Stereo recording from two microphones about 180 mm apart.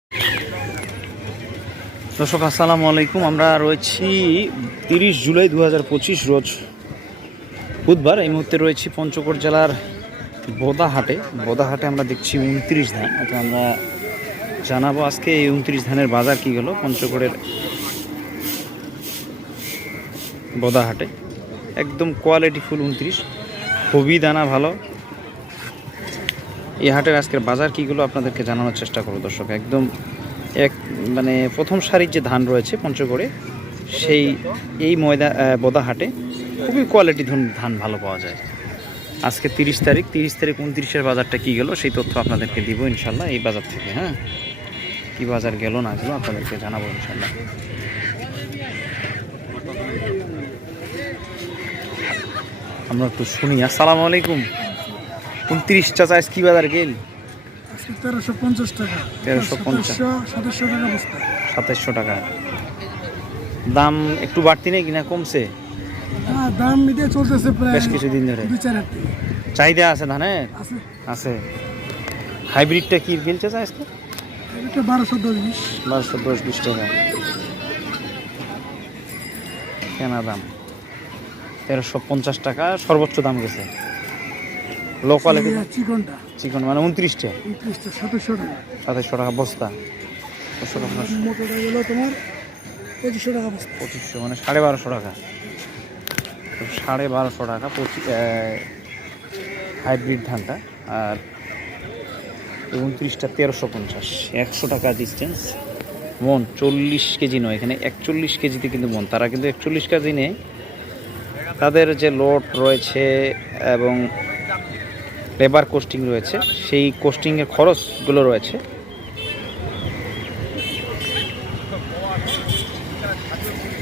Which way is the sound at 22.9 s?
20° right (ahead or behind).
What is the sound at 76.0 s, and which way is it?
Speech, 30° right (ahead or behind).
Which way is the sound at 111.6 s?
5° right (ahead or behind).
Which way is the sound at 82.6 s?
10° right (ahead or behind).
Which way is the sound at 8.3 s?
25° right (ahead or behind).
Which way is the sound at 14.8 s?
5° right (ahead or behind).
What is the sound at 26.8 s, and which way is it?
Speech, 5° right (ahead or behind).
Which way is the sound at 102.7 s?
20° right (ahead or behind).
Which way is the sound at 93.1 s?
45° right (ahead or behind).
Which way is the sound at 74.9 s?
15° right (ahead or behind).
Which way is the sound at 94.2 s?
5° right (ahead or behind).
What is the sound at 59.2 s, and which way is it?
A man's voice, 10° right (ahead or behind).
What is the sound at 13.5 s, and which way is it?
A man's voice, 45° right (ahead or behind).